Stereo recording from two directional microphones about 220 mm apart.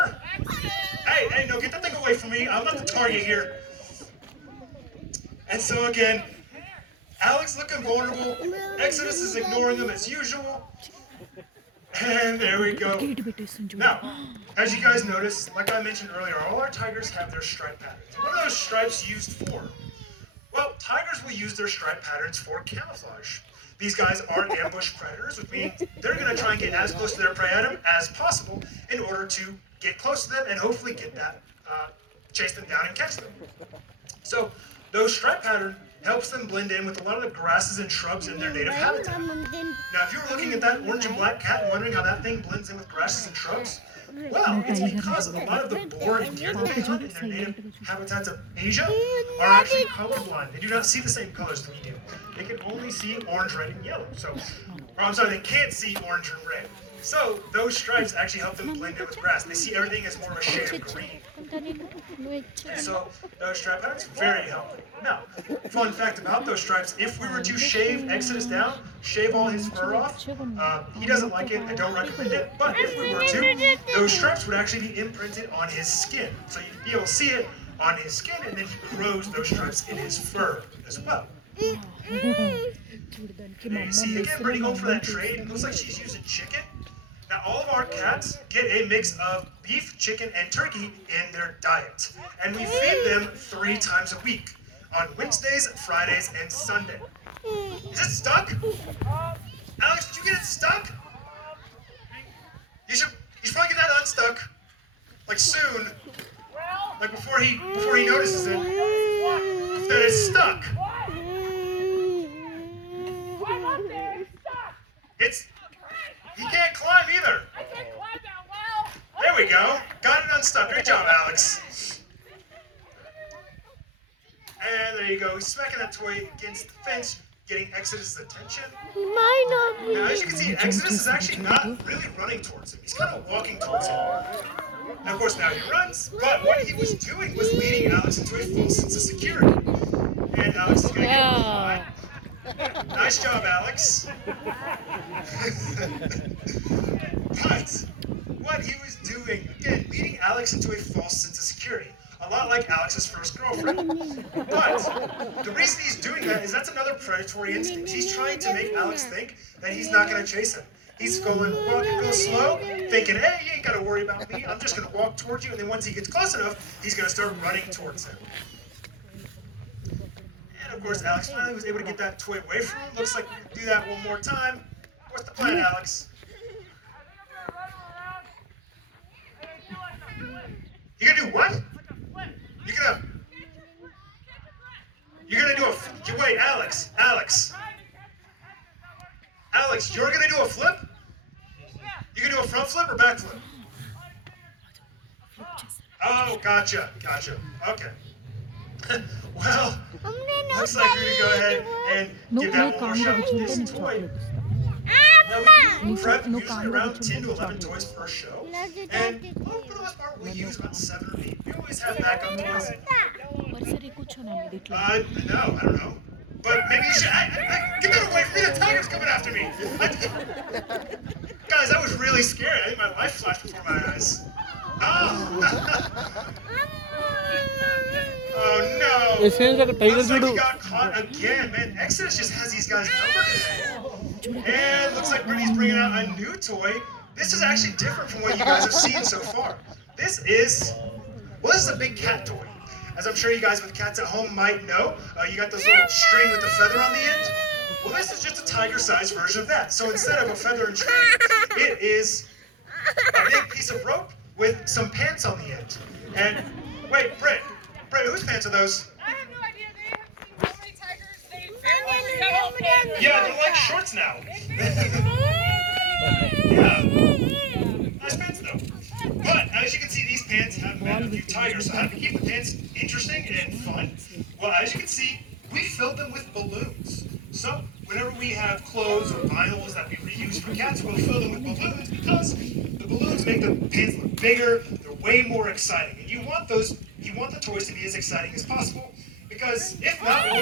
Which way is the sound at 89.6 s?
65° right (ahead or behind).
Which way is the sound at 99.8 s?
65° right (ahead or behind).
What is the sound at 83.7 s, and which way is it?
A man's voice, 65° right (ahead or behind).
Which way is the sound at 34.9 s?
75° right (ahead or behind).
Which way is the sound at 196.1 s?
60° right (ahead or behind).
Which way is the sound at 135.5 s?
40° right (ahead or behind).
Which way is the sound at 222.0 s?
55° right (ahead or behind).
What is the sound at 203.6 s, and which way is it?
A man's voice, 65° right (ahead or behind).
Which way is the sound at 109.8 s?
65° right (ahead or behind).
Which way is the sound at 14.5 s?
60° right (ahead or behind).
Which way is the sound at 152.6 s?
50° right (ahead or behind).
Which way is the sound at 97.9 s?
65° right (ahead or behind).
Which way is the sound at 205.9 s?
65° right (ahead or behind).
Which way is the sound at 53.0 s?
70° right (ahead or behind).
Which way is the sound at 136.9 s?
45° right (ahead or behind).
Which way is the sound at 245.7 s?
50° right (ahead or behind).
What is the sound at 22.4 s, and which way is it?
A man's voice, 65° right (ahead or behind).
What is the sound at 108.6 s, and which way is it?
Baby cry, 40° right (ahead or behind).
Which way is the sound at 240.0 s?
75° right (ahead or behind).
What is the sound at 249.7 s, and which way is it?
Speech, 50° right (ahead or behind).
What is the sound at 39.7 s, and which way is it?
A man's voice, 75° right (ahead or behind).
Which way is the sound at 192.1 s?
65° right (ahead or behind).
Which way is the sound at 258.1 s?
70° right (ahead or behind).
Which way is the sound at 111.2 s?
40° right (ahead or behind).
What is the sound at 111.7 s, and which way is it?
Baby cry, 40° right (ahead or behind).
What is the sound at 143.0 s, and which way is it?
A man's voice, 55° right (ahead or behind).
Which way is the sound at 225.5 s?
20° left (ahead or behind).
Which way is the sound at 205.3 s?
30° right (ahead or behind).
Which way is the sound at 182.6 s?
65° right (ahead or behind).